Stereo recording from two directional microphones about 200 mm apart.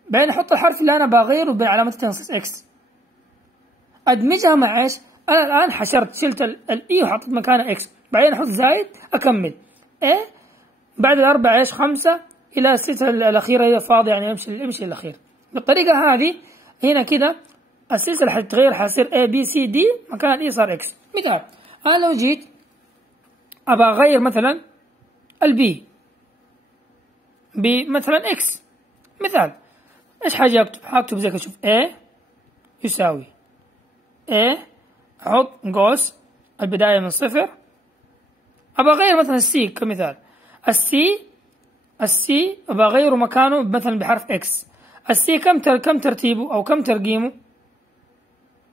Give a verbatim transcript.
بعدين احط الحرف اللي انا بغيره بين علامة التنصيص اكس، ادمجها مع ايش؟ انا الان حشرت شلت الاي وحطيت مكانها اكس، بعدين احط زائد اكمل ايه بعد الاربعة ايش؟ خمسة الى ستة الاخيرة هي فاضية، يعني امشي امشي الاخير. بالطريقة هذه هنا كده السلسلة حتتغير، حتصير A B C D مكان الاي صار اكس. مثال انا لو جيت ابى اغير مثلا البي بمثلا اكس، مثال ايش حاجة اكتب؟ حاكتب زي كده، شوف A يساوي A، احط قوس البداية من صفر، ابى اغير مثلا السي كمثال، السي السي ابى اغيره مكانه مثلا بحرف اكس. السي كم تر كم ترتيبه او كم ترقيمه؟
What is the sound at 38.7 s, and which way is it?
A woman's voice, 10° right (ahead or behind).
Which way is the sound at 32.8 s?
10° right (ahead or behind).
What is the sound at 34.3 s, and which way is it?
Speech, 10° right (ahead or behind).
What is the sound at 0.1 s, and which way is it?
A woman's voice, 15° right (ahead or behind).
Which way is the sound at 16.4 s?
15° right (ahead or behind).